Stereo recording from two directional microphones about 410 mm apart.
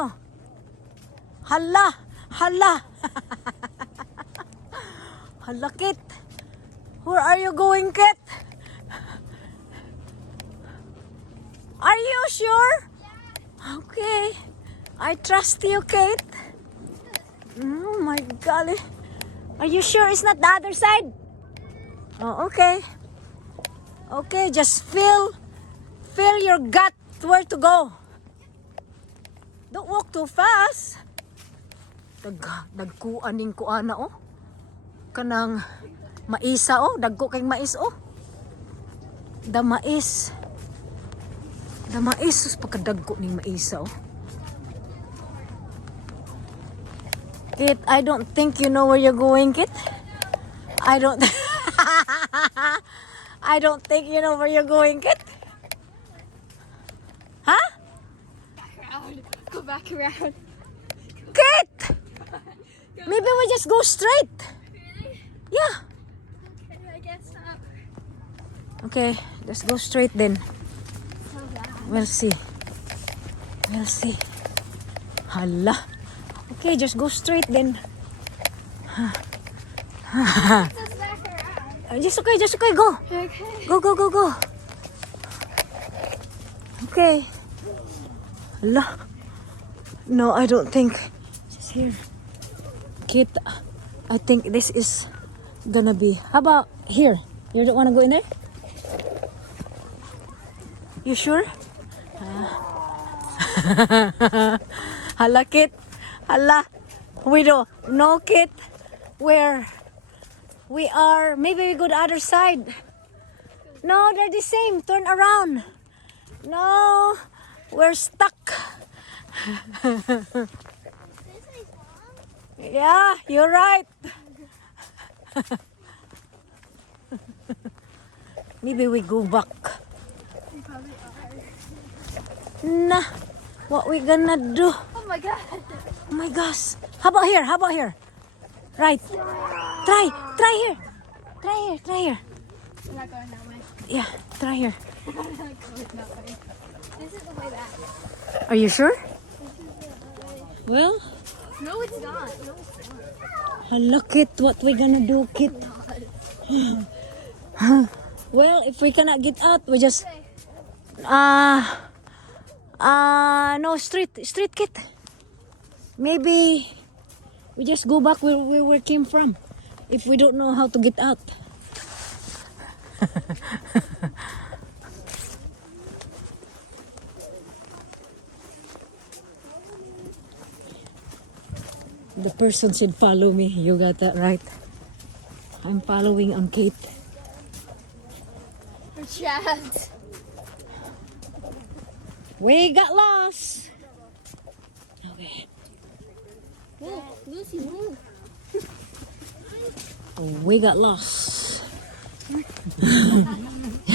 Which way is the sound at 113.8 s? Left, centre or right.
Left.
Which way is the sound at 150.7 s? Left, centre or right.
Centre.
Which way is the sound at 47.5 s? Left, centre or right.
Centre.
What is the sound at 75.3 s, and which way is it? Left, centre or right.
Speech, centre.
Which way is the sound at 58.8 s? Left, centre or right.
Centre.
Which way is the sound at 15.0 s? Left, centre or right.
Centre.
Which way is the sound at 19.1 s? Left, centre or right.
Left.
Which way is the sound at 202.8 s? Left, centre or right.
Centre.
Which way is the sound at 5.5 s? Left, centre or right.
Centre.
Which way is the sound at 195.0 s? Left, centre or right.
Centre.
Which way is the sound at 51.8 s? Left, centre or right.
Centre.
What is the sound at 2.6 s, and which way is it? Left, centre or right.
Speech, centre.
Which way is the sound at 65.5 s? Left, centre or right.
Centre.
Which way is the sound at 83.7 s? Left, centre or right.
Centre.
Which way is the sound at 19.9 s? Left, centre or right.
Left.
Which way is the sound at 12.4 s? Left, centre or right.
Centre.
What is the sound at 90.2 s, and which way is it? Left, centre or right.
Speech, centre.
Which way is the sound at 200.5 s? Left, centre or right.
Centre.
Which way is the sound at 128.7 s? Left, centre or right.
Centre.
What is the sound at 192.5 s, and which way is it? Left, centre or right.
A woman's voice, centre.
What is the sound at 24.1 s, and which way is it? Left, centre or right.
Speech, centre.